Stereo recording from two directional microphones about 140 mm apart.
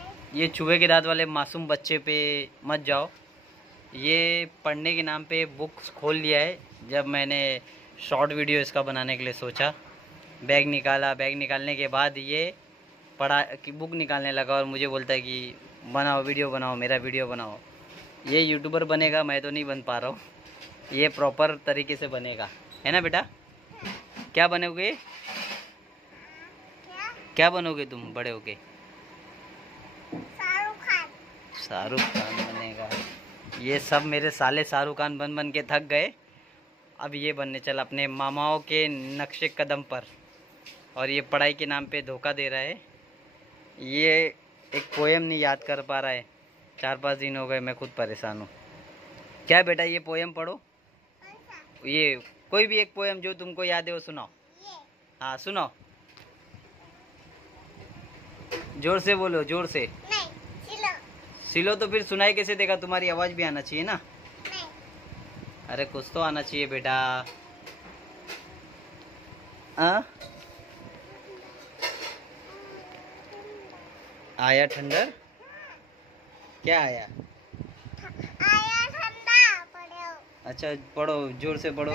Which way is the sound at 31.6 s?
5° left (ahead or behind).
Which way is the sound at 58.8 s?
15° left (ahead or behind).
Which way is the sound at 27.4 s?
Centre (ahead or behind).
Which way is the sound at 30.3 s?
10° left (ahead or behind).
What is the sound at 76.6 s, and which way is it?
Speech, 50° right (ahead or behind).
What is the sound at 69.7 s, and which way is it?
Speech, 20° right (ahead or behind).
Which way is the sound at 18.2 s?
30° left (ahead or behind).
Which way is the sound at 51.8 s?
10° left (ahead or behind).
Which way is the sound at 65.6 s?
10° left (ahead or behind).